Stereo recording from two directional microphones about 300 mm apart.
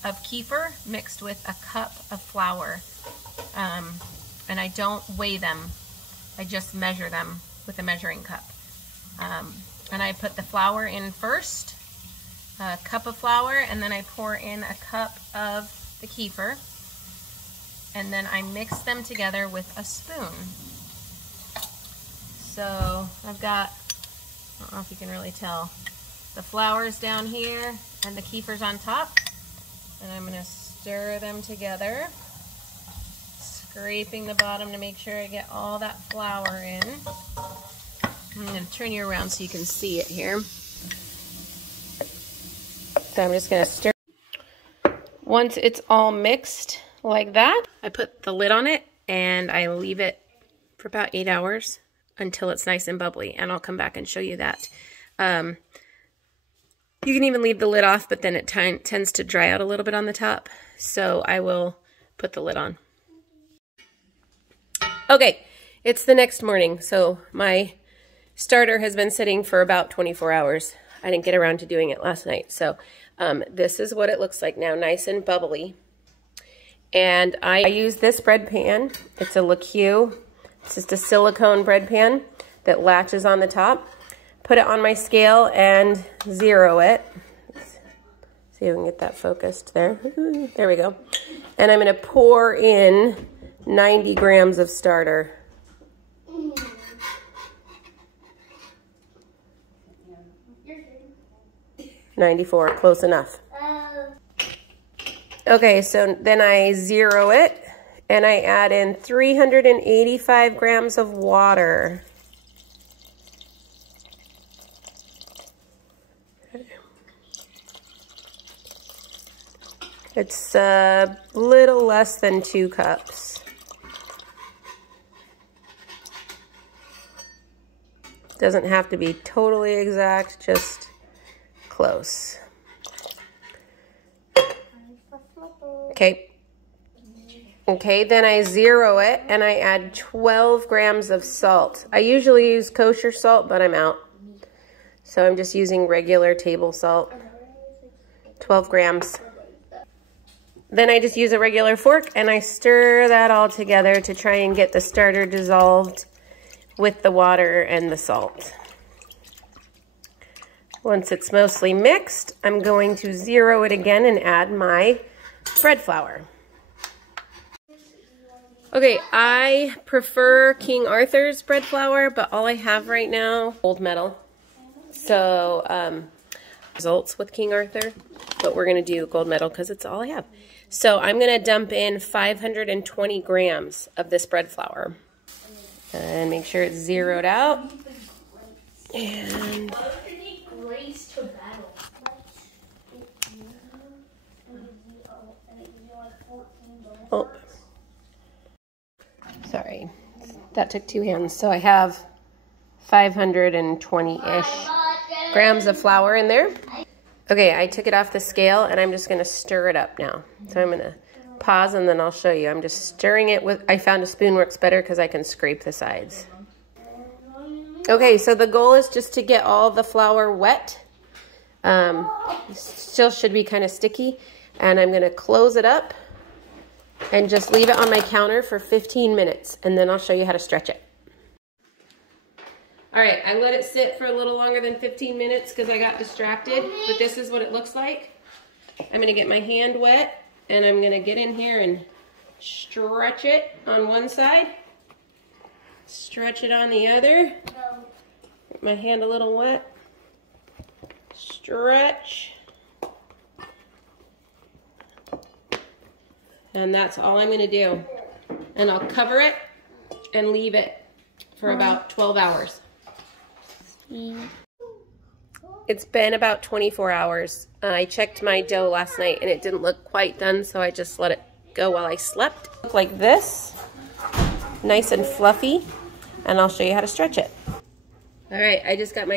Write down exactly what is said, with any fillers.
of kefir mixed with a cup of flour. Um, and I don't weigh them. I just measure them with a measuring cup. Um, and I put the flour in first, a cup of flour, and then I pour in a cup of the kefir. And then I mix them together with a spoon. So I've got, I don't know if you can really tell, the flour's down here and the kefir's on top. And I'm gonna stir them together, scraping the bottom to make sure I get all that flour in. I'm gonna turn you around so you can see it here. So I'm just gonna stir. Once it's all mixed like that, I put the lid on it and I leave it for about eight hours until it's nice and bubbly, and I'll come back and show you that. Um, you can even leave the lid off, but then it tends to dry out a little bit on the top, so I will put the lid on. Okay, it's the next morning, so my starter has been sitting for about twenty-four hours. I didn't get around to doing it last night, so um, this is what it looks like now, nice and bubbly. And I use this bread pan. It's a LaQ. It's just a silicone bread pan that latches on the top. Put it on my scale and zero it. Let's see if we can get that focused there. There we go. And I'm gonna pour in ninety grams of starter. ninety-four, close enough. Okay, so then I zero it. And I add in three hundred eighty-five grams of water. Okay. It's a little less than two cups. Doesn't have to be totally exact, just close. Okay. Okay, then I zero it and I add twelve grams of salt. I usually use kosher salt, but I'm out. So I'm just using regular table salt. twelve grams. Then I just use a regular fork and I stir that all together to try and get the starter dissolved with the water and the salt. Once it's mostly mixed, I'm going to zero it again and add my bread flour. Okay, I prefer King Arthur's bread flour, but all I have right now, Gold Medal. So, um, results with King Arthur, but we're gonna do Gold Medal because it's all I have. So I'm gonna dump in five hundred twenty grams of this bread flour and make sure it's zeroed out. And oh. Sorry, that took two hands. So I have five hundred twenty-ish grams of flour in there. Okay, I took it off the scale and I'm just gonna stir it up now. So I'm gonna pause and then I'll show you. I'm just stirring it with, I found a spoon works better because I can scrape the sides. Okay, so the goal is just to get all the flour wet. Um, still should be kind of sticky. And I'm gonna close it up and just leave it on my counter for fifteen minutes, and then I'll show you how to stretch it. All right, I let it sit for a little longer than fifteen minutes because I got distracted, but this is what it looks like. I'm gonna get my hand wet, and I'm gonna get in here and stretch it on one side, stretch it on the other, get my hand a little wet, stretch. And that's all I'm gonna do. And I'll cover it and leave it for about twelve hours. It's been about twenty-four hours. Uh, I checked my dough last night and it didn't look quite done, so I just let it go while I slept. Look like this, nice and fluffy, and I'll show you how to stretch it. All right, I just got my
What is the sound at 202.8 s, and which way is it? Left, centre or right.
A woman's voice, centre.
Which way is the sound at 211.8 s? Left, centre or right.
Centre.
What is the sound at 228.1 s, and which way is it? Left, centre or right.
Speech, centre.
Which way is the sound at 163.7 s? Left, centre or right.
Right.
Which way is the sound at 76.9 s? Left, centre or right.
Centre.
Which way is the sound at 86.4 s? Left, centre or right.
Right.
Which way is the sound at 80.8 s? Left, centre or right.
Centre.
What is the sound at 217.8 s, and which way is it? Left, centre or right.
Speech, centre.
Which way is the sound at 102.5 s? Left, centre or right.
Right.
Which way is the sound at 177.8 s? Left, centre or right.
Centre.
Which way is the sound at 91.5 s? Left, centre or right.
Right.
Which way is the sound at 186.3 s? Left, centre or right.
Centre.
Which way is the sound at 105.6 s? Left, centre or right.
Centre.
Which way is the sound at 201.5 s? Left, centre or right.
Centre.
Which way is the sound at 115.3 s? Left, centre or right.
Left.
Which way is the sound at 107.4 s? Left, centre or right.
Centre.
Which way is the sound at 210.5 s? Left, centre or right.
Centre.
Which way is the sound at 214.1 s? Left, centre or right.
Centre.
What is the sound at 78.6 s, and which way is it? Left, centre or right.
Speech, right.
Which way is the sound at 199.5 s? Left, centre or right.
Centre.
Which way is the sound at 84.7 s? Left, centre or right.
Centre.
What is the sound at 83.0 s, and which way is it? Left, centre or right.
A woman's voice, centre.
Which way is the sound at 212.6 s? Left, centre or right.
Centre.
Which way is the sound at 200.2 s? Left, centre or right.
Centre.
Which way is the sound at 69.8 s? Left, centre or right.
Centre.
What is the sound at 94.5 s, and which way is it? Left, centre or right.
A woman's voice, right.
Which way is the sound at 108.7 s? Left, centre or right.
Centre.